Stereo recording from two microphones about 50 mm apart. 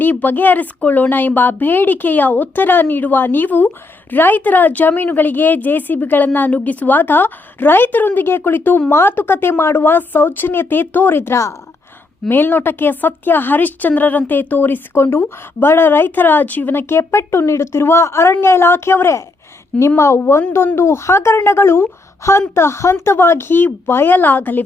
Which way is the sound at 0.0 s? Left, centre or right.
Left.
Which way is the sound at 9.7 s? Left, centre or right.
Left.